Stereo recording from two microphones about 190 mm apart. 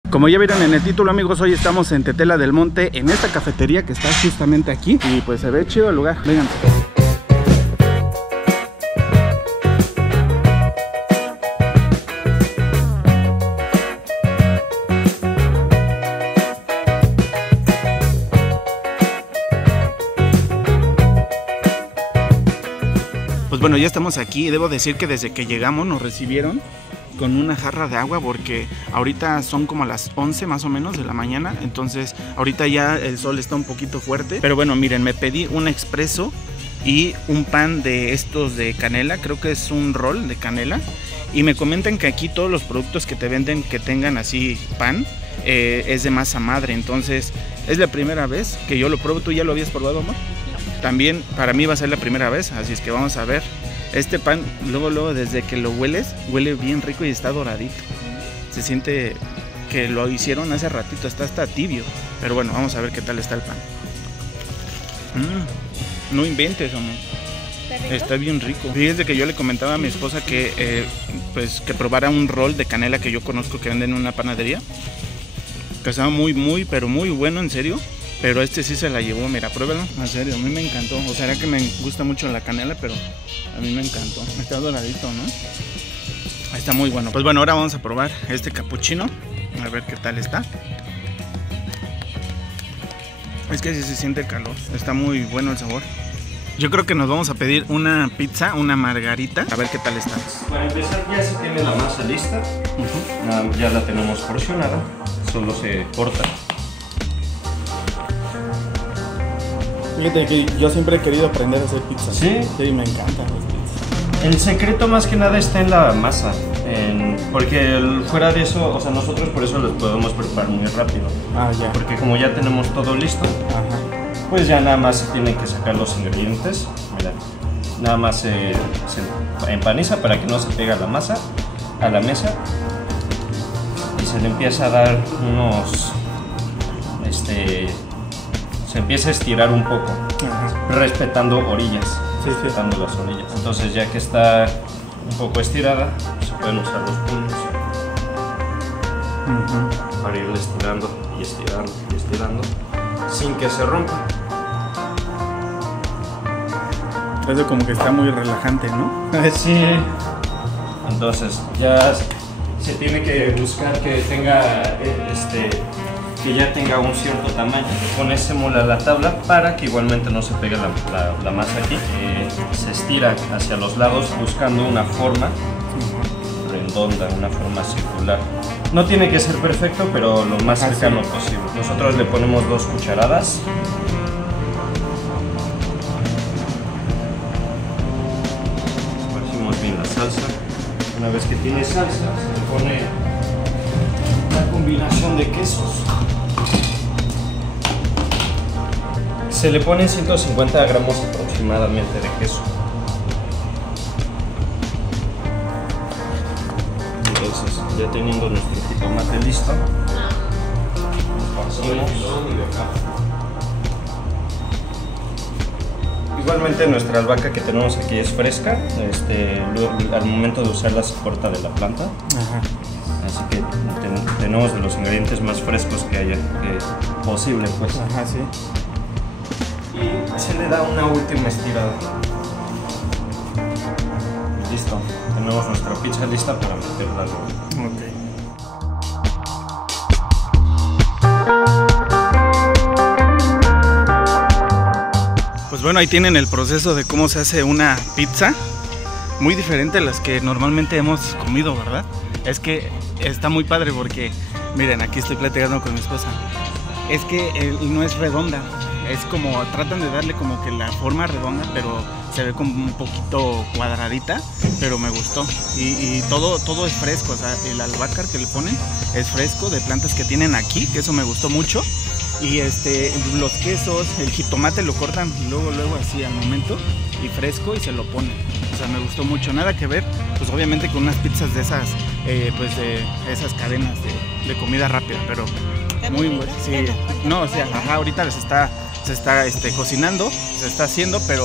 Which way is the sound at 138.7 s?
10° right (ahead or behind).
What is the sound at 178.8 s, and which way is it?
Speech, 15° right (ahead or behind).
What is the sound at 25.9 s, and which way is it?
Speech, 35° left (ahead or behind).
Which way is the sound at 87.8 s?
10° left (ahead or behind).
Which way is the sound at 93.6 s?
Centre (ahead or behind).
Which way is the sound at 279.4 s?
10° left (ahead or behind).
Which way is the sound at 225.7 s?
Centre (ahead or behind).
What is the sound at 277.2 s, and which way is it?
Speech, centre (ahead or behind).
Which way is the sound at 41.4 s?
Centre (ahead or behind).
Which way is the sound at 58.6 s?
5° left (ahead or behind).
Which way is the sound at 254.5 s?
20° left (ahead or behind).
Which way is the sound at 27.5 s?
15° left (ahead or behind).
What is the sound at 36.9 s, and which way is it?
Speech, centre (ahead or behind).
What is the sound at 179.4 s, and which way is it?
Speech, 15° right (ahead or behind).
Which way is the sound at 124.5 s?
20° right (ahead or behind).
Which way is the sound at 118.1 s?
Centre (ahead or behind).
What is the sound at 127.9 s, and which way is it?
Speech, 15° right (ahead or behind).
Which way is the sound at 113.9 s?
Centre (ahead or behind).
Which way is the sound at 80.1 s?
15° left (ahead or behind).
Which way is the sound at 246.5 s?
5° right (ahead or behind).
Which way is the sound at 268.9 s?
5° left (ahead or behind).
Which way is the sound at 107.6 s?
Centre (ahead or behind).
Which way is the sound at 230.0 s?
Centre (ahead or behind).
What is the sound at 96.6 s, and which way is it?
Speech, centre (ahead or behind).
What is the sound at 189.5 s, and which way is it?
Music, centre (ahead or behind).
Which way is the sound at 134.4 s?
5° right (ahead or behind).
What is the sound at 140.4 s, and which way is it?
Speech, 20° right (ahead or behind).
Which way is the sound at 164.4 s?
Centre (ahead or behind).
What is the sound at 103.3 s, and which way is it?
Speech, centre (ahead or behind).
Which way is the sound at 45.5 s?
5° right (ahead or behind).